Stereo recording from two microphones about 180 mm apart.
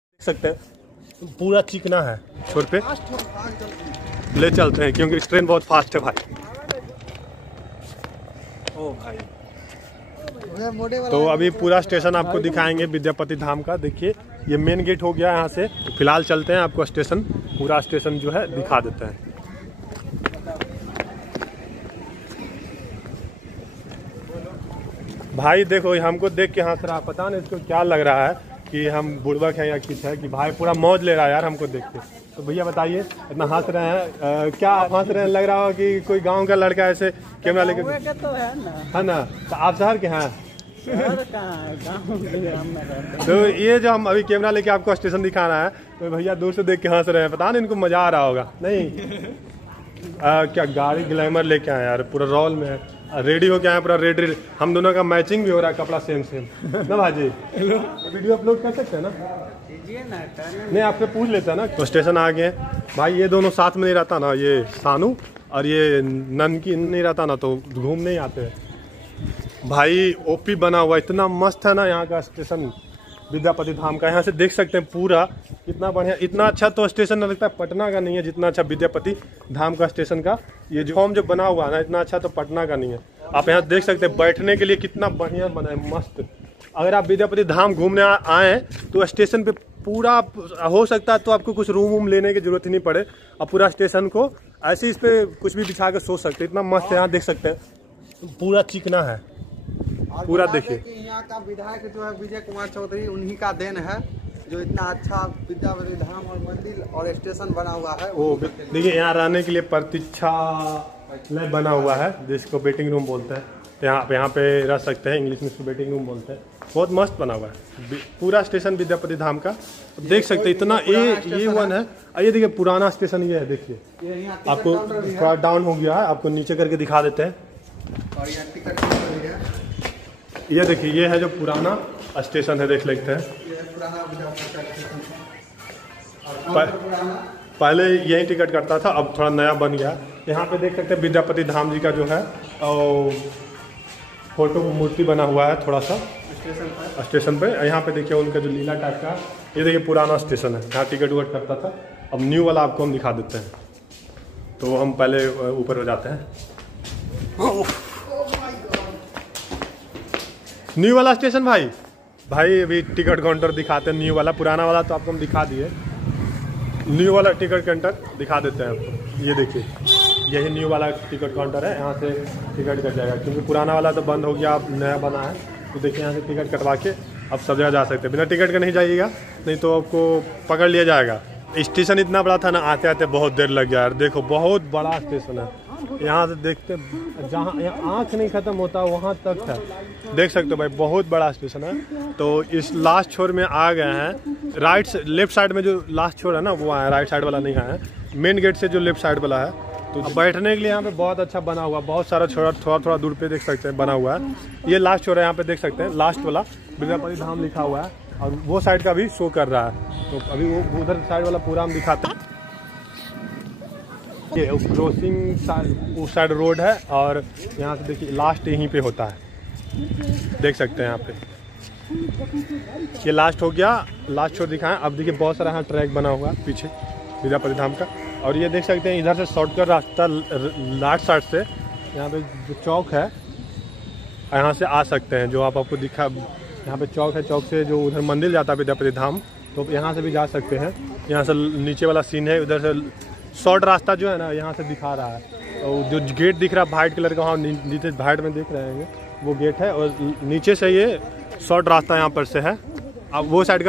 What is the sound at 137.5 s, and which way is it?
A man's voice, centre (ahead or behind).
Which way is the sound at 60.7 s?
5° right (ahead or behind).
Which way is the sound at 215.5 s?
5° right (ahead or behind).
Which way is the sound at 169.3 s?
20° right (ahead or behind).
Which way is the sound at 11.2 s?
Centre (ahead or behind).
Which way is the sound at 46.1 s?
5° right (ahead or behind).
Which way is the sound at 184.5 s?
Centre (ahead or behind).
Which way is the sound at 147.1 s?
10° left (ahead or behind).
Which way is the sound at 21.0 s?
20° right (ahead or behind).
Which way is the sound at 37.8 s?
15° left (ahead or behind).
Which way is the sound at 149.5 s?
10° right (ahead or behind).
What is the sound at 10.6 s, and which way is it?
Speech, 30° left (ahead or behind).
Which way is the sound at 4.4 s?
5° left (ahead or behind).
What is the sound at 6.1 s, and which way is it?
Run, 20° right (ahead or behind).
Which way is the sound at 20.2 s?
10° right (ahead or behind).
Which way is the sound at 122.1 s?
10° right (ahead or behind).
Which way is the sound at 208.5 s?
15° right (ahead or behind).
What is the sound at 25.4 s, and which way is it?
Speech, 10° right (ahead or behind).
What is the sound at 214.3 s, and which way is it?
Speech, 5° right (ahead or behind).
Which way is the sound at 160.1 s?
15° right (ahead or behind).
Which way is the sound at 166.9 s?
10° right (ahead or behind).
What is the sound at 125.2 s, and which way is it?
Speech, 20° right (ahead or behind).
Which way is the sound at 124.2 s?
30° right (ahead or behind).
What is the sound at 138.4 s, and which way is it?
A man's voice, 5° left (ahead or behind).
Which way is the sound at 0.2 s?
20° left (ahead or behind).